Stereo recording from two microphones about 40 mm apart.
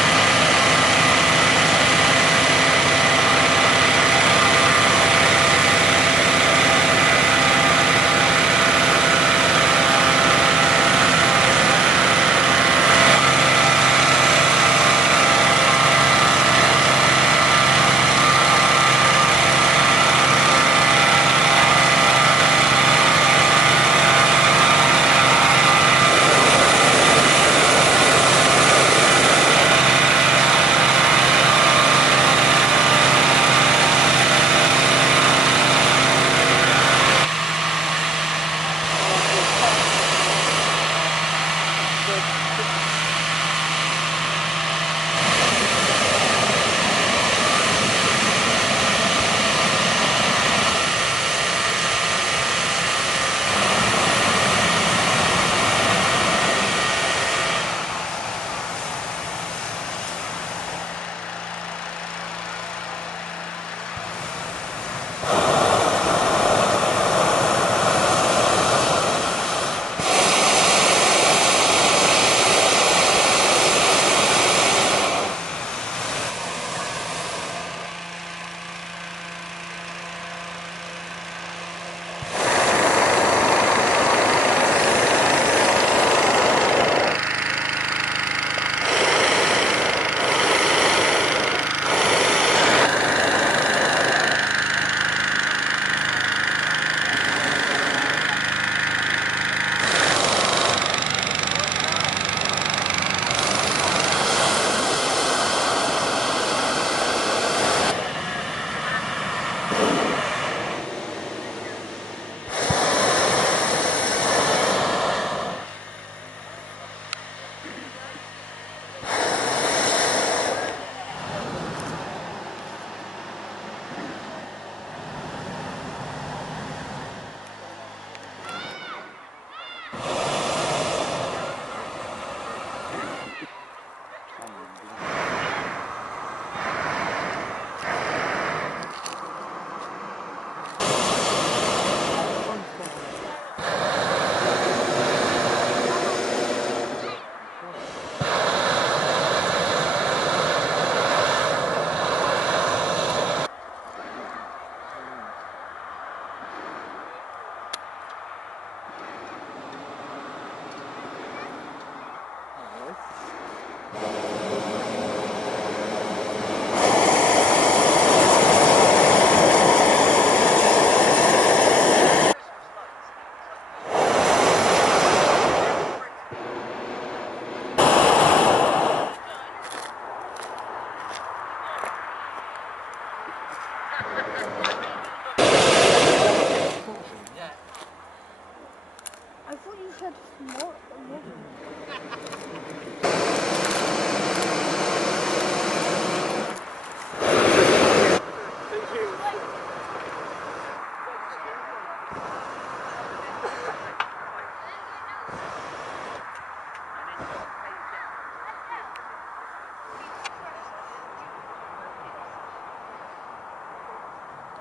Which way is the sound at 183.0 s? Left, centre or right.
Centre.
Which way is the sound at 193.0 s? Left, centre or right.
Centre.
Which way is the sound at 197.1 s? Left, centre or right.
Left.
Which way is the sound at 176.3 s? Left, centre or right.
Left.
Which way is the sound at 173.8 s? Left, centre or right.
Centre.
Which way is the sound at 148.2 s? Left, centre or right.
Right.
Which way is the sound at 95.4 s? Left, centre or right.
Right.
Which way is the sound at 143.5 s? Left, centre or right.
Right.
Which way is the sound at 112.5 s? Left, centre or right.
Left.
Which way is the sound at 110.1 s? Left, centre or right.
Centre.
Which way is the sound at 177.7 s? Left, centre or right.
Left.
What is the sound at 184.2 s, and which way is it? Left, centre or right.
Honk, centre.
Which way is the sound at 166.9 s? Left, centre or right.
Left.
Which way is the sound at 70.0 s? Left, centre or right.
Centre.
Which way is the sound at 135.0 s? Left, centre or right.
Centre.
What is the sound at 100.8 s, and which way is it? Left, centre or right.
Vehicle, right.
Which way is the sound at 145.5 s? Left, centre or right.
Centre.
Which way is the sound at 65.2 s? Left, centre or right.
Left.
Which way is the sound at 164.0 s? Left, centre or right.
Centre.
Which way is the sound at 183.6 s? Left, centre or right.
Centre.